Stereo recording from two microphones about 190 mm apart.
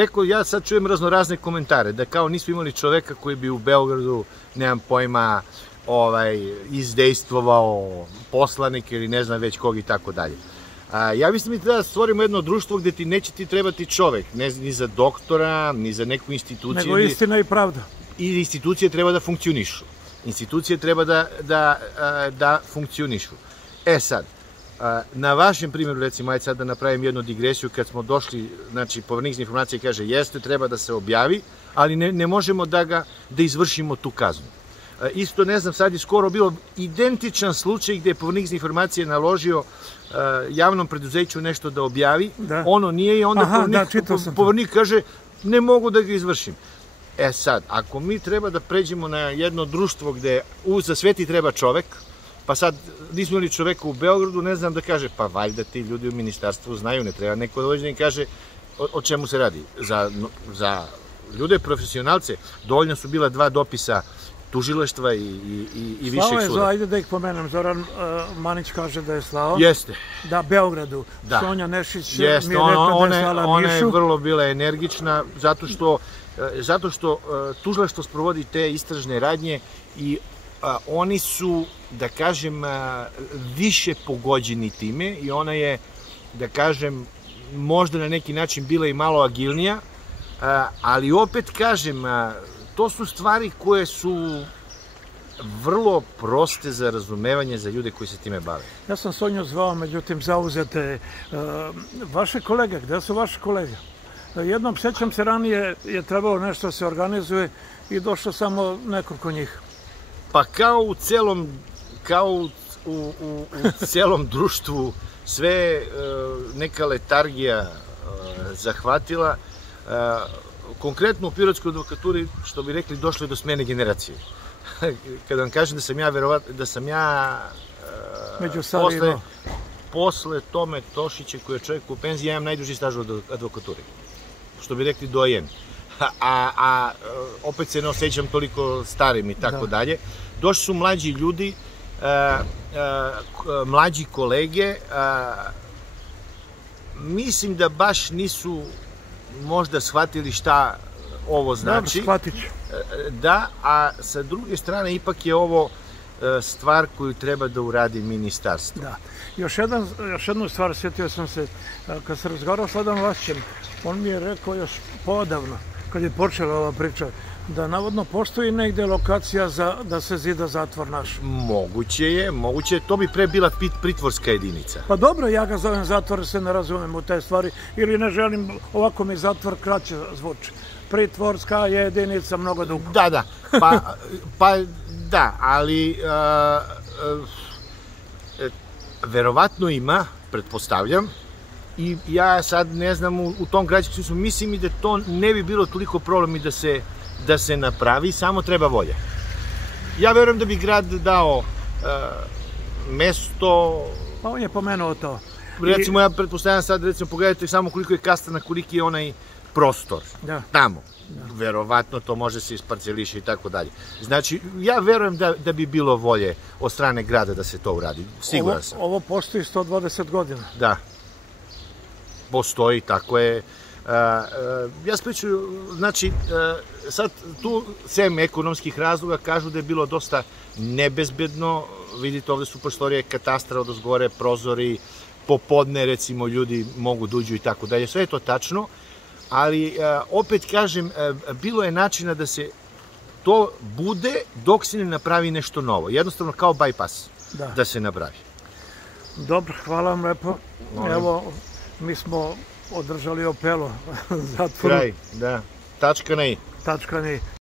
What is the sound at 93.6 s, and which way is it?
Speech, centre (ahead or behind).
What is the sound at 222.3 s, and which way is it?
Speech, centre (ahead or behind).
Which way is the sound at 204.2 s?
15° left (ahead or behind).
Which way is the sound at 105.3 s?
Centre (ahead or behind).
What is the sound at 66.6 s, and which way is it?
Speech, 20° right (ahead or behind).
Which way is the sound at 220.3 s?
Centre (ahead or behind).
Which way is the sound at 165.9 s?
Centre (ahead or behind).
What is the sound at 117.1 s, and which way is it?
Speech, centre (ahead or behind).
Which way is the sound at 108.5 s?
20° right (ahead or behind).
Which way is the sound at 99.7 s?
15° right (ahead or behind).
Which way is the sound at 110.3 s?
Centre (ahead or behind).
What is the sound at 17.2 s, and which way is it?
Speech, 20° left (ahead or behind).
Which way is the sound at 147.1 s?
5° right (ahead or behind).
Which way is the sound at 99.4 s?
25° right (ahead or behind).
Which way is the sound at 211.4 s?
Centre (ahead or behind).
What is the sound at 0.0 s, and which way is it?
Speech, centre (ahead or behind).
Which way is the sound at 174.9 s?
15° right (ahead or behind).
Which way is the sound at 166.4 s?
15° right (ahead or behind).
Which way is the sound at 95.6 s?
Centre (ahead or behind).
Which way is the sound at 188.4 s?
Centre (ahead or behind).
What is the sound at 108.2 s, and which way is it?
Speech, centre (ahead or behind).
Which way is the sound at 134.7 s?
Centre (ahead or behind).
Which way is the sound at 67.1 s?
5° right (ahead or behind).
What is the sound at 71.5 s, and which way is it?
A man's voice, 20° right (ahead or behind).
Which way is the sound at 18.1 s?
5° right (ahead or behind).